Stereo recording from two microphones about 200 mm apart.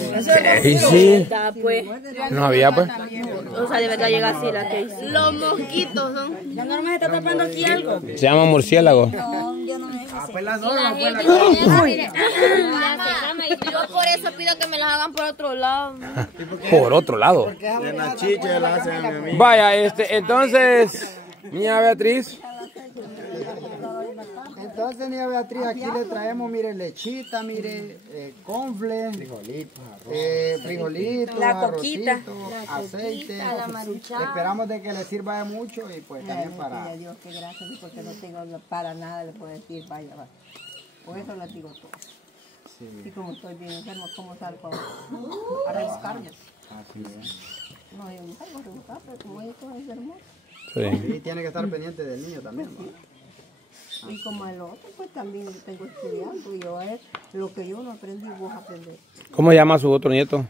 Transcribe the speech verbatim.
¿Casey? Pues. No había, pues. O sea, de verdad llega así la Casey. Los mosquitos son. ¿Ya no me está tapando aquí algo? Se llama murciélago. No, yo no me sé. Pues la norma, pues la norma. Yo por eso pido que me las hagan por otro lado. ¿Por otro lado? En la chicha la hacen a mí. Vaya, este, entonces, niña Beatriz. Entonces, niña Beatriz, aquí le traemos, mire, lechita, mire, eh, confle, frijolitos, eh, frijolitos, la coquita, arrocito, la aceite. La maruchada. Esperamos de que le sirva de mucho y pues también para... Ay, Dios, qué gracias, porque no tengo para nada, le puedo decir, vaya, vaya. Por eso lo digo todo. Sí. Y como estoy bien enfermo, ¿cómo salgo a rebuscarme? Así es. No, yo no salgo a rebuscar, pero como yo estoy enfermo. Sí. Y tiene que estar pendiente del niño también, ¿no? Y como el otro, pues también yo tengo estudiando. Y yo es lo que yo no aprendí, vos aprendés. ¿Cómo llama a su otro nieto?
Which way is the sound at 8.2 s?
40° left (ahead or behind).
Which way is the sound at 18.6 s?
65° left (ahead or behind).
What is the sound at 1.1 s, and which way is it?
Speech, 35° right (ahead or behind).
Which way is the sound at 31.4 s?
40° left (ahead or behind).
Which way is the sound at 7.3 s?
60° left (ahead or behind).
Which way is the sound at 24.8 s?
10° right (ahead or behind).